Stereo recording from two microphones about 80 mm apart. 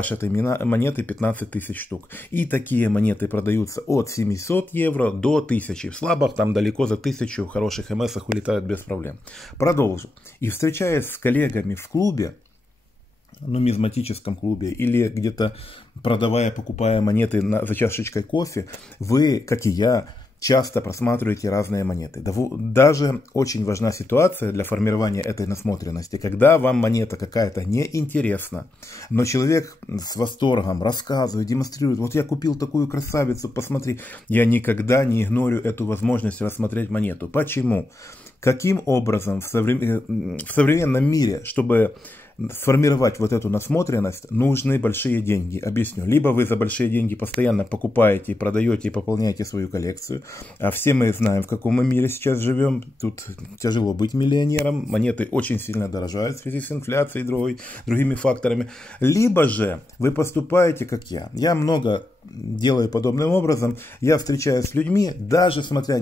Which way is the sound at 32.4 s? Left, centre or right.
Left.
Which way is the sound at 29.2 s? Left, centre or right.
Left.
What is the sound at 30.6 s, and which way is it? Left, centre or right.
Speech, left.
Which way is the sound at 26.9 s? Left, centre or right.
Left.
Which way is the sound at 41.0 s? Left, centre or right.
Left.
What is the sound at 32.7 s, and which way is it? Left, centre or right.
Speech, left.